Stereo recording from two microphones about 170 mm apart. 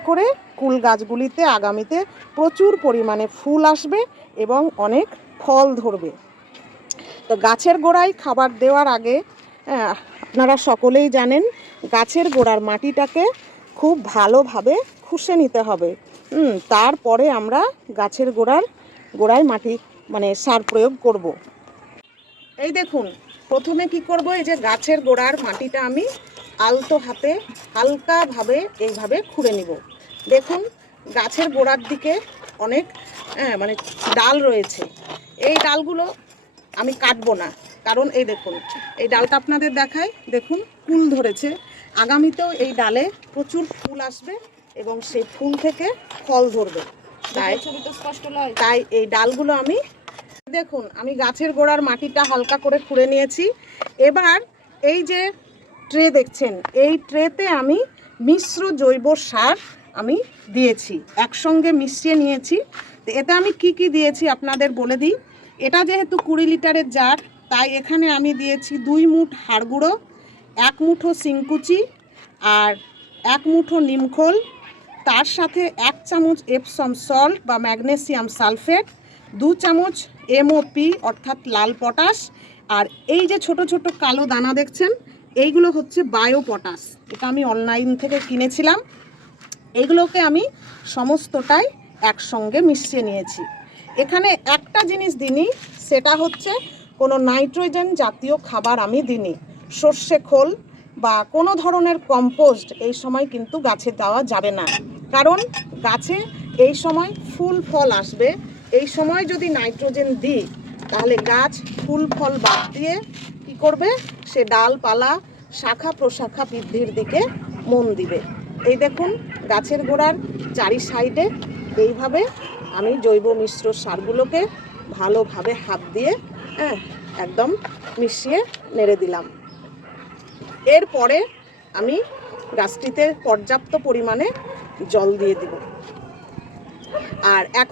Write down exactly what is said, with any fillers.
করে কুল গাছগুলিতে আগামীতে প্রচুর পরিমাণে ফুল আসবে এবং অনেক ফল ধরবে। তো গাছের গোড়ায় খাবার দেওয়ার আগে আপনারা সকলেই জানেন গাছের গোড়ার মাটিটাকে খুব ভালোভাবে খুশে নিতে হবে। হুম তারপরে আমরা গাছের গোড়ার গোড়ায় মাটি মানে সার প্রয়োগ করব। এই দেখুন প্রথমে কি করব, এই যে গাছের গোড়ার মাটিটা আমি আলতো হাতে হালকাভাবে এইভাবে খুঁড়ে নিব। দেখুন গাছের গোড়ার দিকে অনেক মানে ডাল রয়েছে, এই ডালগুলো আমি কাটবো না, কারণ এই দেখুন এই ডালটা আপনাদের দেখায়, দেখুন ফুল ধরেছে। আগামীতেও এই ডালে প্রচুর ফুল আসবে এবং সেই ফুল থেকে ফল ধরবে, তাই স্পষ্ট নয়, তাই এই ডালগুলো আমি দেখুন আমি গাছের গোড়ার মাটিটা হালকা করে খুঁড়ে নিয়েছি। এবার এই যে ট্রে দেখছেন, এই ট্রেতে আমি মিশ্র জৈব সার আমি দিয়েছি, একসঙ্গে মিশিয়ে নিয়েছি। তো এতে আমি কি কি দিয়েছি আপনাদের বলে দিই। এটা যেহেতু কুড়ি লিটারের জার, তাই এখানে আমি দিয়েছি দুই মুঠ হাড় গুঁড়ো, এক মুঠো শিংকুচি আর এক মুঠো নিমখোল, তার সাথে এক চামচ এপসম সল্ট বা ম্যাগনেসিয়াম সালফেট, দু চামচ এমওপি অর্থাৎ লাল পটাশ, আর এই যে ছোট ছোট কালো দানা দেখছেন এইগুলো হচ্ছে বায়ো পটাশ, এটা আমি অনলাইন থেকে কিনেছিলাম। এইগুলোকে আমি সমস্তটাই একসঙ্গে মিশিয়ে নিয়েছি। এখানে একটা জিনিস দিইনি, সেটা হচ্ছে কোনো নাইট্রোজেন জাতীয় খাবার আমি দিইনি। সর্ষে খোল বা কোনো ধরনের কম্পোস্ট এই সময় কিন্তু গাছে দেওয়া যাবে না, কারণ গাছে এই সময় ফুল ফল আসবে। এই সময় যদি নাইট্রোজেন দিই তাহলে গাছ ফুল ফল বাদ দিয়ে কী করবে, সে ডালপালা শাখা প্রশাখা বৃদ্ধির দিকে মন দিবে। এই দেখুন গাছের গোড়ার চারি সাইডে এইভাবে আমি জৈব মিশ্র সারগুলোকে ভালোভাবে হাত দিয়ে হ্যাঁ একদম মিশিয়ে নেড়ে দিলাম। এরপরে আমি গাছটিতে পর্যাপ্ত পরিমাণে জল দিয়ে দিব। আর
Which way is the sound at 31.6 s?
60° left (ahead or behind).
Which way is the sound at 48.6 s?
55° left (ahead or behind).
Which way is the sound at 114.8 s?
55° left (ahead or behind).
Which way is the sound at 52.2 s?
40° left (ahead or behind).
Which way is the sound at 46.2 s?
55° left (ahead or behind).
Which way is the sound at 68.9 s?
35° left (ahead or behind).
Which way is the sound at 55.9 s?
25° left (ahead or behind).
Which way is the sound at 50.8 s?
55° left (ahead or behind).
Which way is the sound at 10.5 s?
50° right (ahead or behind).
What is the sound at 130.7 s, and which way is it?
A man's voice, 55° left (ahead or behind).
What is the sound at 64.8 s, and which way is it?
A woman's voice, 30° left (ahead or behind).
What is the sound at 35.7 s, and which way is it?
A woman's voice, 70° left (ahead or behind).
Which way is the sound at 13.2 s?
15° right (ahead or behind).